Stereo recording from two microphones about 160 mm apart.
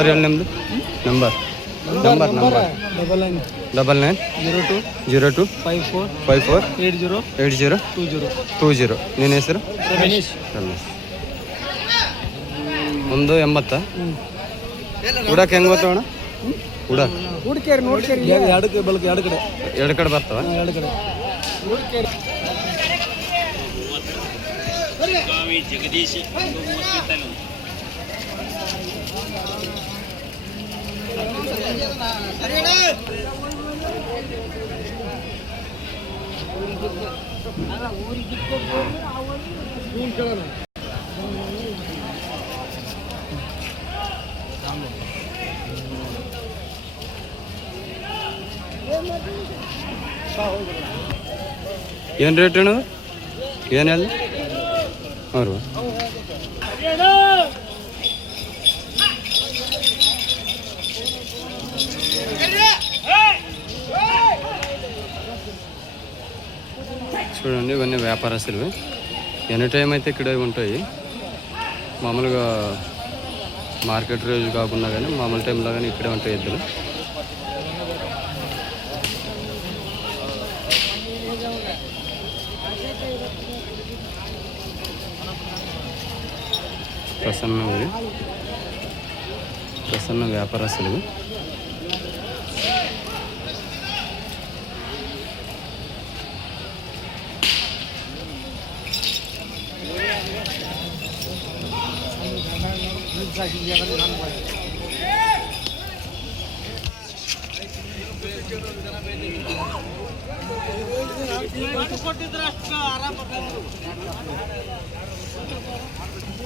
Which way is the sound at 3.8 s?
5° right (ahead or behind).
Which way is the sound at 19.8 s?
Centre (ahead or behind).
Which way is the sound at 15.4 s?
Centre (ahead or behind).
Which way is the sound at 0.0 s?
Centre (ahead or behind).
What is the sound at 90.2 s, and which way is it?
Speech, 10° left (ahead or behind).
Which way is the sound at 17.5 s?
35° left (ahead or behind).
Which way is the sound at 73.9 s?
Centre (ahead or behind).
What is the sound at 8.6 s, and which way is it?
Speech, centre (ahead or behind).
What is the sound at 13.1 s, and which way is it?
Speech, centre (ahead or behind).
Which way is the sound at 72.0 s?
Centre (ahead or behind).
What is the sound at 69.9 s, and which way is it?
Speech, centre (ahead or behind).